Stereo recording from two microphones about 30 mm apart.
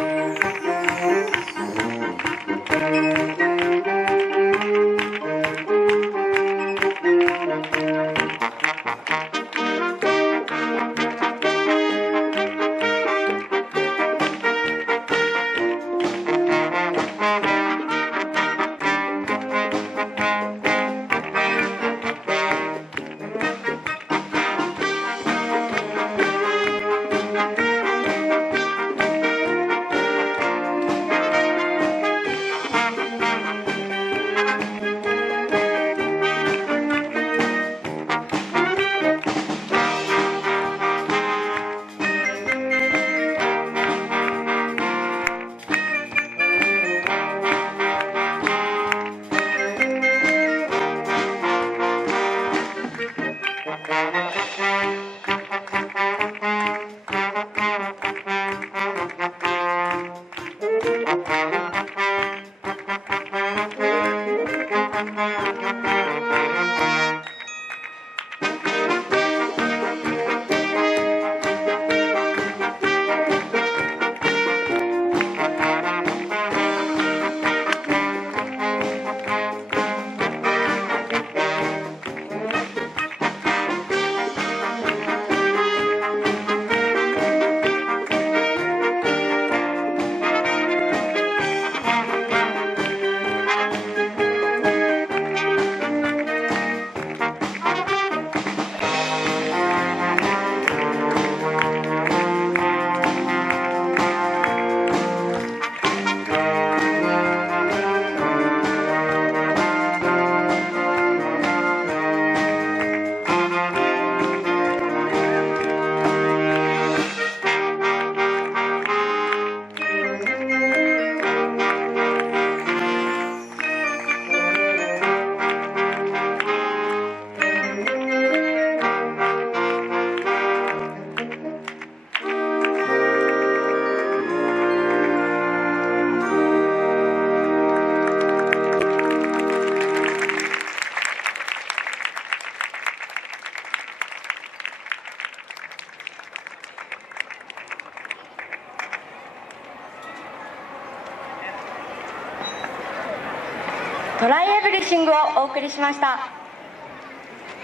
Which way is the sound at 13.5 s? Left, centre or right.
Left.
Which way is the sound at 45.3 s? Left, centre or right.
Right.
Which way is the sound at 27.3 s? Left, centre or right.
Centre.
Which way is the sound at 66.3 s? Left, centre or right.
Centre.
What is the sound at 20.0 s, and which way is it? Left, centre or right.
Music, right.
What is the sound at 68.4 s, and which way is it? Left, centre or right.
Music, centre.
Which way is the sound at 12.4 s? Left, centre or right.
Centre.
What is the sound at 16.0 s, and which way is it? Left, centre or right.
Music, centre.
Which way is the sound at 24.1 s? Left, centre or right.
Right.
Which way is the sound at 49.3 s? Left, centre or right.
Centre.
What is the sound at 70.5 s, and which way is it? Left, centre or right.
Brass instrument, centre.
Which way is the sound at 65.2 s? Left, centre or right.
Centre.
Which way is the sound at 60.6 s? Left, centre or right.
Centre.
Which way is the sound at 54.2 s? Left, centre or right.
Left.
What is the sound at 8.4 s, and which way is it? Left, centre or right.
Music, right.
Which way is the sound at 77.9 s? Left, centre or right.
Right.